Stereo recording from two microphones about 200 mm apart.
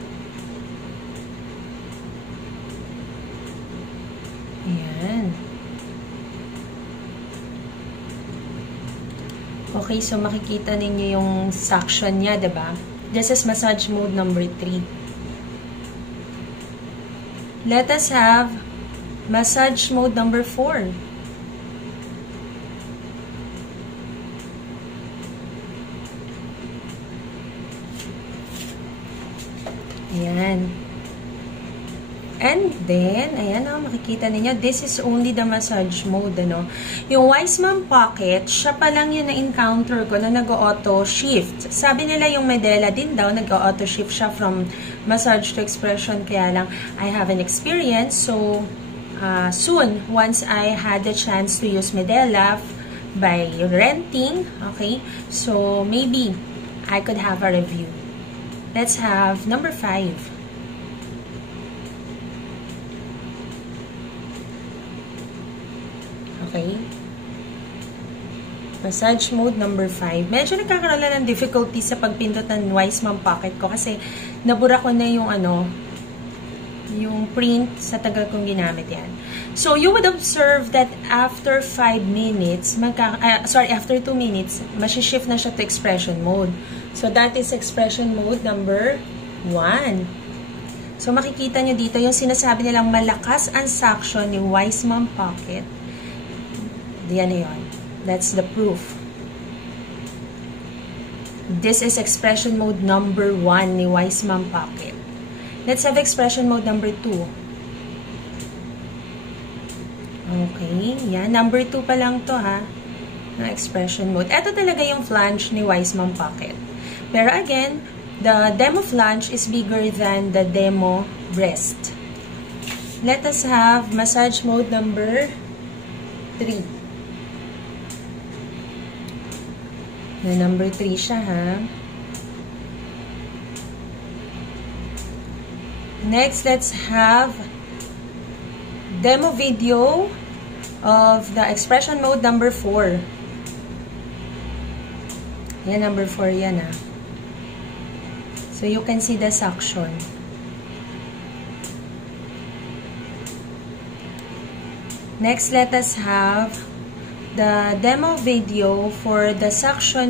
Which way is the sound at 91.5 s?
45° left (ahead or behind).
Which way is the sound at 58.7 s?
45° left (ahead or behind).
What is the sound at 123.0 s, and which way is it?
A woman's voice, 45° left (ahead or behind).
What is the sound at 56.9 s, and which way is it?
A woman's voice, 50° left (ahead or behind).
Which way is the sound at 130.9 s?
50° left (ahead or behind).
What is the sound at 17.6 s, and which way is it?
A woman's voice, 45° left (ahead or behind).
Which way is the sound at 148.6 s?
50° left (ahead or behind).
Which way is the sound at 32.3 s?
50° left (ahead or behind).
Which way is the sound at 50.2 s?
45° left (ahead or behind).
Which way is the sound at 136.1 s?
50° left (ahead or behind).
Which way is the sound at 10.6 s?
45° left (ahead or behind).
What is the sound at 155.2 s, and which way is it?
A woman's voice, 45° left (ahead or behind).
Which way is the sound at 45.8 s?
50° left (ahead or behind).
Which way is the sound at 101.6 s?
45° left (ahead or behind).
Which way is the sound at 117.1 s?
45° left (ahead or behind).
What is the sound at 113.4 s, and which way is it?
A woman's voice, 45° left (ahead or behind).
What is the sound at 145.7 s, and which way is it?
A woman's voice, 50° left (ahead or behind).